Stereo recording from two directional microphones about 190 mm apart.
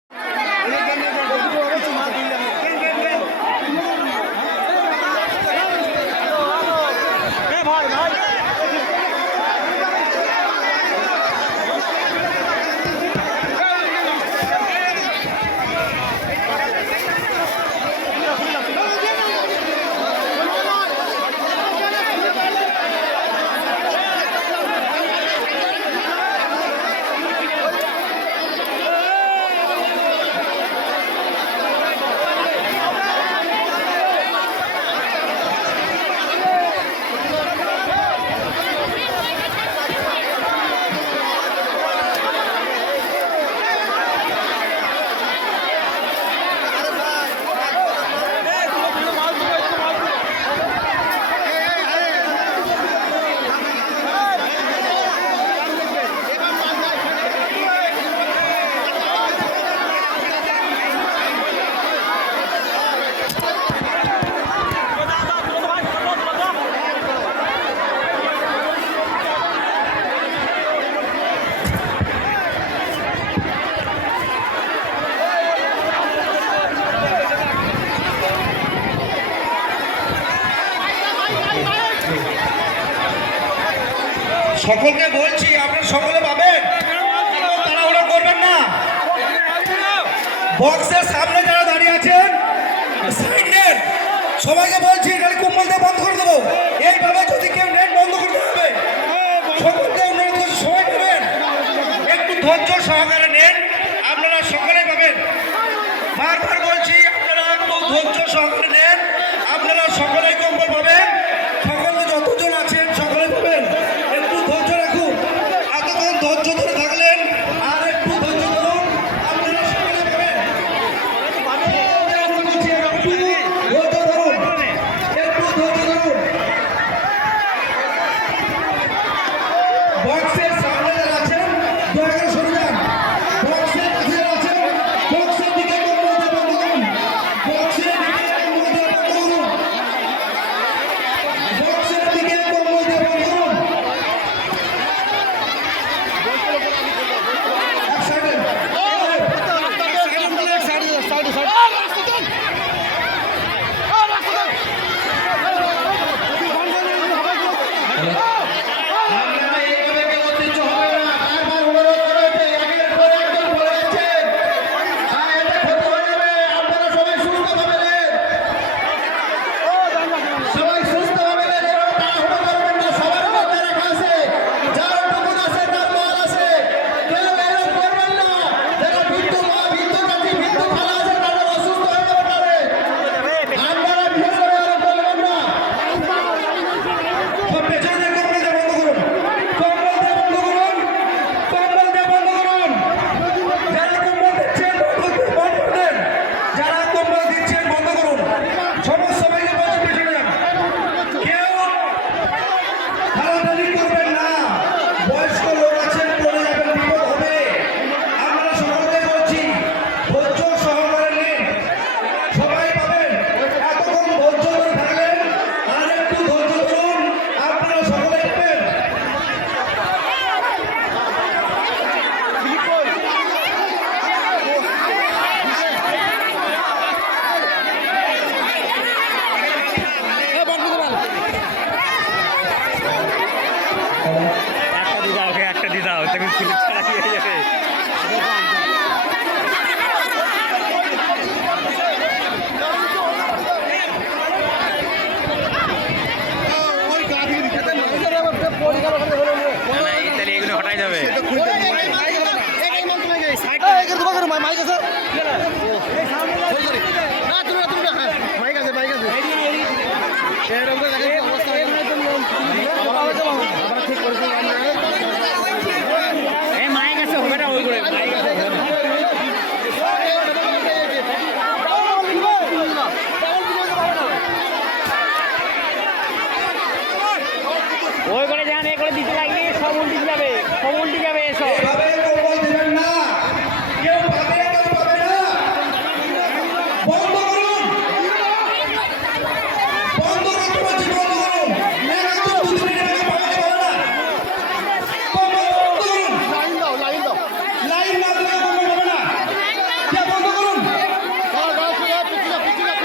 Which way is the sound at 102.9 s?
30° right (ahead or behind).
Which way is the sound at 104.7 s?
40° right (ahead or behind).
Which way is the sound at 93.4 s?
30° left (ahead or behind).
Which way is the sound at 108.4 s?
25° right (ahead or behind).